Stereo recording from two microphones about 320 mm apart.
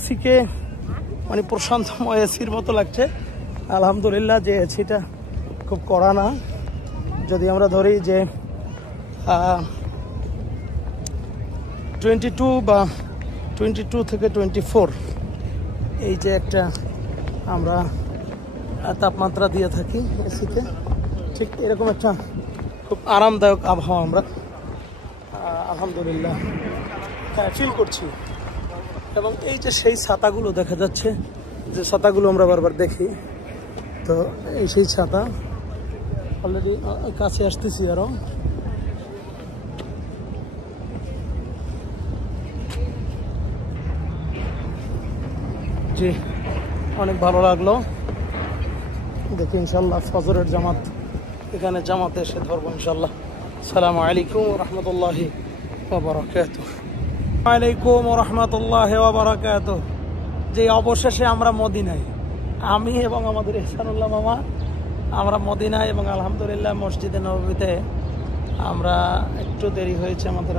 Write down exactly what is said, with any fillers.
এসিকে মানে প্রশান্তময় এসির মতো লাগছে আলহামদুলিল্লাহ, যে এসিটা খুব কড়া না। যদি আমরা ধরি যে টোয়েন্টি টু বা টোয়েন্টি টু থেকে টোয়েন্টি ফোর এই যে একটা আমরা তাপমাত্রা দিয়ে থাকি এসিতে, ঠিক এরকম একটা খুব আরামদায়ক আবহাওয়া আমরা আলহামদুলিল্লাহ ফিল করছি। এবং এই যে সেই ছাতাগুলো দেখা যাচ্ছে, যে ছাতাগুলো আমরা বারবার দেখি, তো এই সেই ছাতা অলরেডি কাছে আসতেছি আরো। জি অনেক ভালো লাগলো দেখি, ইনশাল্লাহ ফজরের জামাত এখানে জামাতে এসে ধরবো ইনশাল্লাহ। আসসালামু আলাইকুম ওয়া রাহমাতুল্লাহি ওয়া বারাকাতুহু। ওয়া আলাইকুম ওয়া রাহমাতুল্লাহি ওয়া বারাকাতুহু। যে অবশেষে আমরা মদিনায়, আমি এবং আমাদের ইহসানুল্লাহ মামা আমরা মদিনায়, এবং আলহামদুলিল্লাহ মসজিদে নববীতে আমরা একটু দেরি হয়েছে আমাদের।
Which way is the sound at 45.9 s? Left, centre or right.
Centre.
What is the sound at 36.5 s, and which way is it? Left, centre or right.
Speech, centre.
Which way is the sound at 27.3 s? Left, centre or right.
Centre.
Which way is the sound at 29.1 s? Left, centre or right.
Centre.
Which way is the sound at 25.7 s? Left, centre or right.
Centre.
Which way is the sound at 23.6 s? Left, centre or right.
Centre.